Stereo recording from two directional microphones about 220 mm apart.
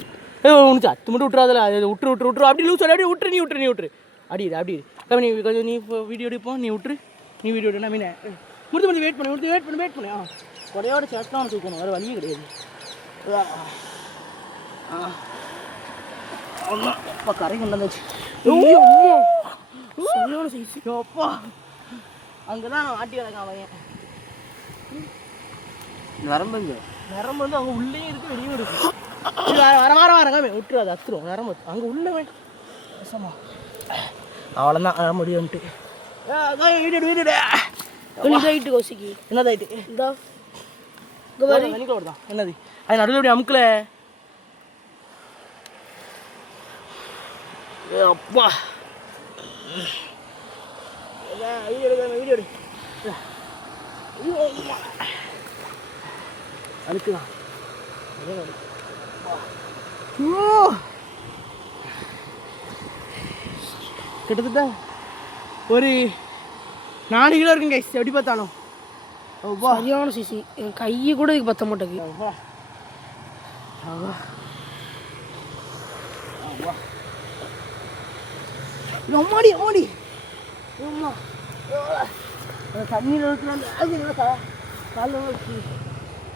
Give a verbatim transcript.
உனச்சா அது மட்டும் விட்டுறாதில்ல, அது விட்டுரு விட்டுரு விட்டுரு அப்படி லூஸ் அப்படி விட்டுரு, நீ விட்டுரு நீ விட்டுரு அடி அப்படி கம்மி. நீ கொஞ்சம் நீ இப்போ வீடியோ எடுப்போம், நீ விட்டுரு நீ வீடியோ எடுனா மீனே முடித்து முடித்து வெயிட் பண்ணி முடித்து வெயிட் பண்ணி வெயிட் பண்ணி ஆ குறையோட சேர்த்தான் தூக்கணும், வேறு வழியே கிடையாது. ஆ அவ்வளோ அப்பா கரை கொண்டு வந்தாச்சு. சரியான சைஸ் அப்பா, அங்கே தான் நான் ஆட்டி கிடக்கான் பையன். நரம்புங்க நரம்பு வந்து அங்கே உள்ளேயும் இருக்குது வெளியும் இருக்குது. வர வாரம் வரங்காமே விட்டுரு, அது அத்துரும் நரம்பு அங்கே உள்ளே விஷமா. அவ்வளோதான் வர முடியும்ட்டு வீடு வீடு இதாயிட்டு கோசிக்கு என்னதாயிட்டு இந்தா தான் என்னது அது நடுவில் அப்படி அமுக்கல. அப்பா வீடியோ எடுக்க வீடியோ எடு அழுக்குதான் கிட்டத்தட்ட ஒரு நாலு கிலோ இருக்குங்க எப்படி பார்த்தாலும். சரியான சிசி, என் கையை கூட இதுக்கு பற்ற மாட்டேங்குது. அம்மாடி அம்மாடி அம்மா தண்ணியில் காலில்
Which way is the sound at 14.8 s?
20° left (ahead or behind).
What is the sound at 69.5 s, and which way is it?
Speech, 15° left (ahead or behind).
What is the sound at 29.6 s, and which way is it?
Speech, 40° left (ahead or behind).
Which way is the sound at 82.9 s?
5° left (ahead or behind).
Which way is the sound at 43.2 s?
10° left (ahead or behind).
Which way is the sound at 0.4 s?
10° left (ahead or behind).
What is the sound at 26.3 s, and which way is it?
Speech, 15° left (ahead or behind).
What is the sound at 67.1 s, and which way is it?
Speech, centre (ahead or behind).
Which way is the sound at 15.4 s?
5° left (ahead or behind).